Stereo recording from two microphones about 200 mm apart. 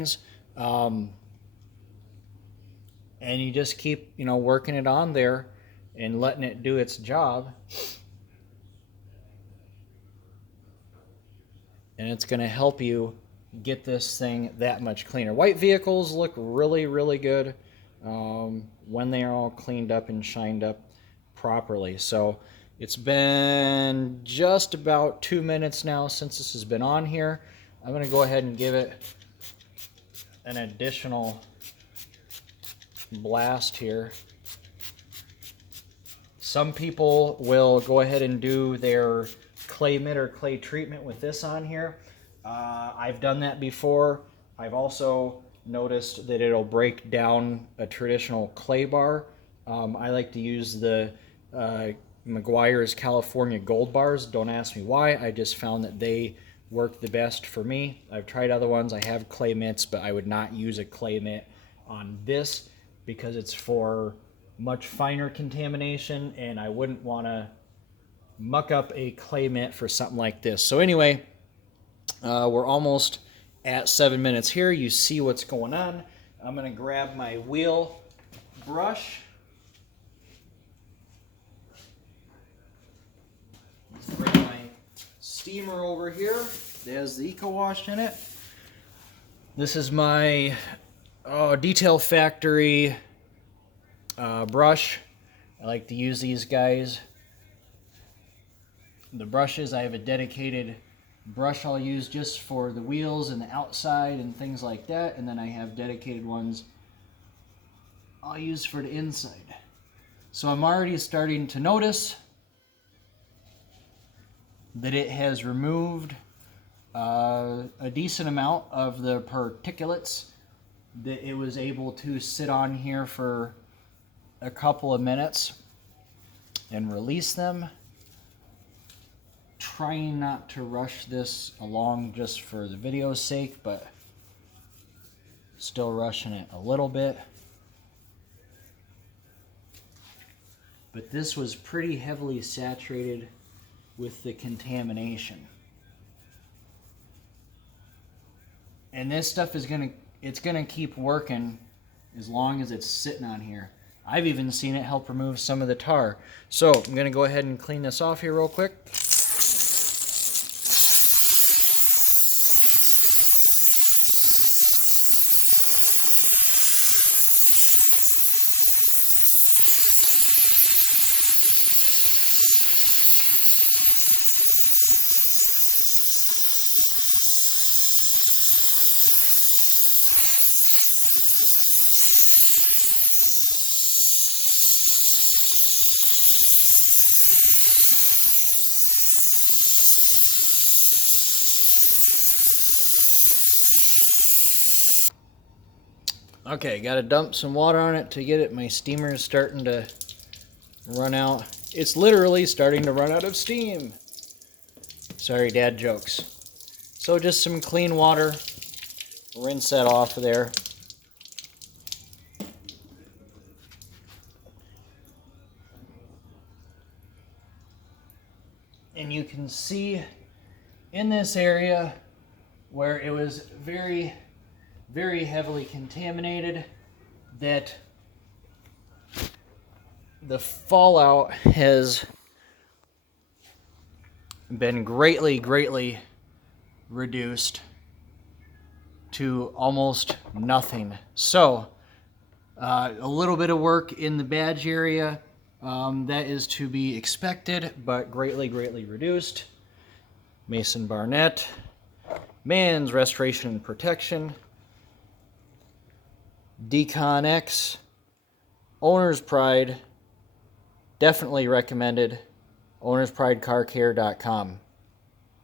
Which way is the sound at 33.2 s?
55° left (ahead or behind).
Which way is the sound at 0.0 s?
40° left (ahead or behind).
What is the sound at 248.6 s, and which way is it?
Speech, 50° left (ahead or behind).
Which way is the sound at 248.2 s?
25° left (ahead or behind).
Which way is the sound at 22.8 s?
25° left (ahead or behind).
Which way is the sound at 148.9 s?
50° left (ahead or behind).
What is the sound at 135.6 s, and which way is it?
Speech, 30° left (ahead or behind).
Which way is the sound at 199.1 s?
50° left (ahead or behind).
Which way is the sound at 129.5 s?
45° left (ahead or behind).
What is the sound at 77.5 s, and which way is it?
Speech, 60° left (ahead or behind).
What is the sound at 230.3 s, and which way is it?
Speech, 55° left (ahead or behind).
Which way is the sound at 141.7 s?
50° left (ahead or behind).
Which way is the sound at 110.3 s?
45° left (ahead or behind).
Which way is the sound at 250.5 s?
20° left (ahead or behind).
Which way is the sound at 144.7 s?
45° left (ahead or behind).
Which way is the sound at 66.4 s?
55° left (ahead or behind).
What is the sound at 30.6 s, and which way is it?
Speech, 60° left (ahead or behind).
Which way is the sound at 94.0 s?
60° left (ahead or behind).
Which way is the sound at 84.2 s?
50° left (ahead or behind).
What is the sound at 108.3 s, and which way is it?
Speech, 45° left (ahead or behind).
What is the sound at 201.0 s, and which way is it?
Speech, 40° left (ahead or behind).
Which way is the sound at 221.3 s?
55° left (ahead or behind).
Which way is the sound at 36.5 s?
60° left (ahead or behind).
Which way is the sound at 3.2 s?
55° left (ahead or behind).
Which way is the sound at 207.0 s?
45° left (ahead or behind).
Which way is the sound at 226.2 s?
10° left (ahead or behind).